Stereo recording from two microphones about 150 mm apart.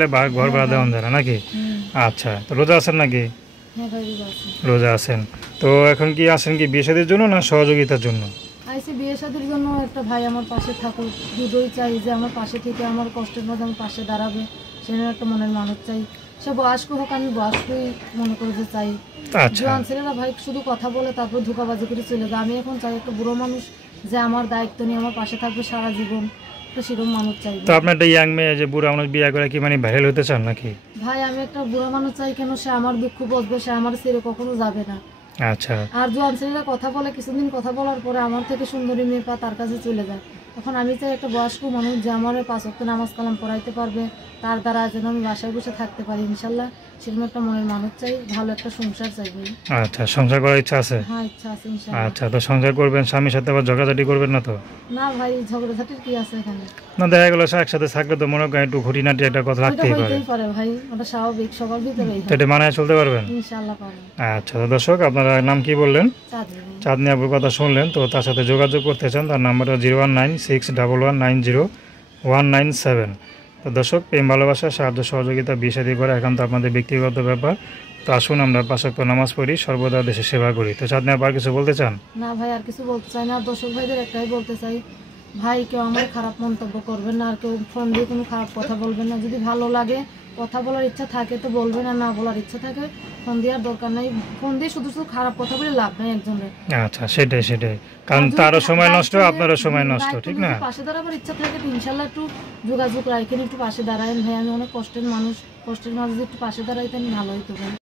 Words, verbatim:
ঘর ভাড়া দেওয়া যায় না নাকি? আচ্ছা, তো রোজা আছেন নাকি? রোজা আছেন। তো এখন কি আসেন কি বিয়ে শাদীর জন্য না সহযোগিতার জন্য? আইসি বিয়ে শাদীর জন্য, একটা ভাই আমার পাশে থাকুক, দুটোই চাই যে আমার পাশে থেকে আমার কষ্টের মধ্যে আমার পাশে দাঁড়াবে, সেরকম একটা মনের মানুষ চাই। সে বয়স্ক হোক, আমি বয়স্কই মনে করে যে চাই। জোয়ান ছেলেরা ভাই শুধু কথা বলে তারপর ধোঁকাবাজি করে চলে যায়। আমি এখন চাই একটা বুড়ো মানুষ যে আমার দায়িত্ব নিয়ে আমার পাশে থাকবে সারা জীবন, তো সেরকম মানুষ চাই। তো আপনি একটা ইয়াং মেয়ে যে বুড়া মানুষ বিয়ে করে কি মানে ভাইরাল হতে চান নাকি? ভাই আমি একটা বুড়া মানুষ চাই, কেন সে আমার দুঃখ বুঝবে, সে আমার ছেড়ে কখনো যাবে না। আচ্ছা। আর জোয়ান ছেলেরা কথা বলে, কিছুদিন কথা বলার পরে আমার থেকে সুন্দরী মেয়ে পা তার কাছে চলে যায়। এখন আমি চাই একটা বয়স্ক মানুষ যে আমার পাঁচ ওয়াক্ত নামাজ কালাম পড়াইতে পারবে, তার দ্বারা যেন আমি বাসায় বসে থাকতে পারি ইনশাল্লাহ, সেরকম একটা মনের মানুষ চাই, ভালো একটা সংসার চাই। আচ্ছা, সংসার করার ইচ্ছা আছে? হ্যাঁ, ইচ্ছা আছে ইনশাআল্লাহ। আচ্ছা, তো সংসার করবেন, স্বামীর সাথে আবার ঝগড়াঝাটি করবেন না তো? না ভাই, ঝগড়াঝাটির কি আছে এখানে? না, দেখা গেল একসাথে থাকলে তো মনে করেন একটু খুঁটিনাটি একটা কথা রাখতেই পারে। হতেই পারে ভাই, ওটা স্বাভাবিক, সবার ভিতরেই। এটা মানায় চলতে পারবেন ইনশাআল্লাহ? পারবেন। আচ্ছা, তো দর্শক আপনারা নাম কি বললেন? চাঁদনি। চাঁদনি আপুর কথা শুনলেন। তো তার সাথে যোগাযোগ করতে চান, তার নাম্বারটা zero one nine six double one nine zero one nine seven. তো দর্শক, প্রেম ভালোবাসা সাহায্য সহযোগিতা বিয়ে শাদী করা এখন তো আপনাদের ব্যক্তিগত ব্যাপার। তো আসুন আমরা পাঁচ ওয়াক্ত নামাজ পড়ি, সর্বদা দেশে সেবা করি। তো চাঁদনি আপা আর কিছু বলতে চান? না ভাই, আর কিছু বলতে চাই না। দর্শক ভাইদের একটাই বলতে চাই, ভাই কেউ আমার খারাপ মন্তব্য করবেন না, আর কেউ ফোন দিয়ে কোনো খারাপ কথা বলবেন না। যদি ভালো লাগে, কথা বলার ইচ্ছা থাকে তো বলবেন, আর না বলার ইচ্ছা থাকে ফোন দেওয়ার দরকার নাই। ফোন দিয়ে শুধু শুধু খারাপ কথা বলে লাভ নাই একজনের। আচ্ছা, সেটাই সেটাই, কারণ তারও সময় নষ্ট, আপনারও সময় নষ্ট, ঠিক না? পাশে দাঁড়াবার ইচ্ছা থাকে ইনশাল্লাহ একটু যোগাযোগ রাখেন, একটু পাশে দাঁড়ায়েন ভাই। আমি অনেক কষ্টের মানুষ, কষ্টের মাঝে একটু পাশে দাঁড়াইতেন ভালো হইতো ভাই।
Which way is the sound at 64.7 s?
20° left (ahead or behind).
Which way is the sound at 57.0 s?
10° left (ahead or behind).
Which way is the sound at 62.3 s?
10° left (ahead or behind).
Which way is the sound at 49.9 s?
15° left (ahead or behind).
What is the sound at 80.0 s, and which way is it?
Speech, 15° left (ahead or behind).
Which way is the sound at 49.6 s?
Centre (ahead or behind).